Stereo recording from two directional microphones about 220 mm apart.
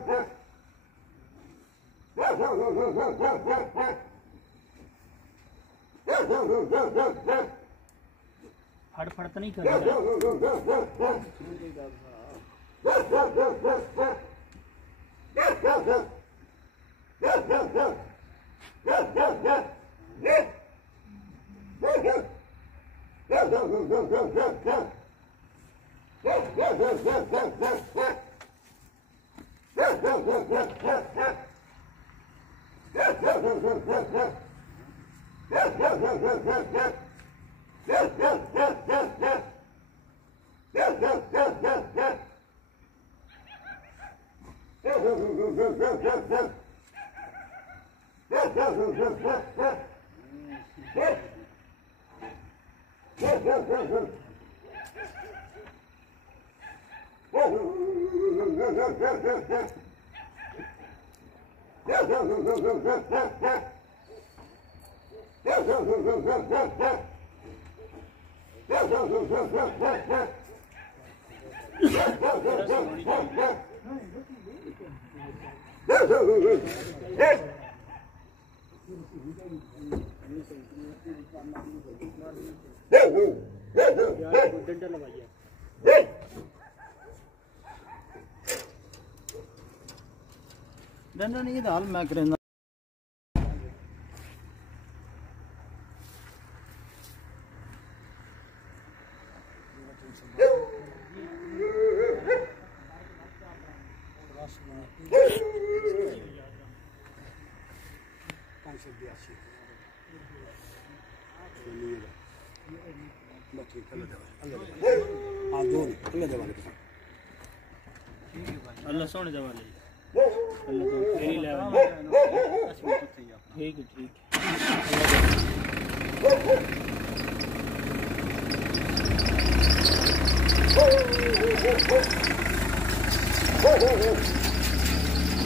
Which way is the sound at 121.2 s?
5° left (ahead or behind).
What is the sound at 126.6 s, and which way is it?
Vehicle, 10° right (ahead or behind).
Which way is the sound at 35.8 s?
25° left (ahead or behind).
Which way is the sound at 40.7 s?
35° right (ahead or behind).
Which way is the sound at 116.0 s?
20° right (ahead or behind).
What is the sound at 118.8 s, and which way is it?
Speech, 25° left (ahead or behind).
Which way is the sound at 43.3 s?
50° left (ahead or behind).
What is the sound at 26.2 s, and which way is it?
Dog, 30° right (ahead or behind).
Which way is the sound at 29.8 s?
15° right (ahead or behind).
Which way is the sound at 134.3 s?
5° right (ahead or behind).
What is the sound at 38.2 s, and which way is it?
Dog, 35° right (ahead or behind).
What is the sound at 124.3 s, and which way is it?
Engine starting, 5° right (ahead or behind).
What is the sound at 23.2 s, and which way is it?
Dog, 35° right (ahead or behind).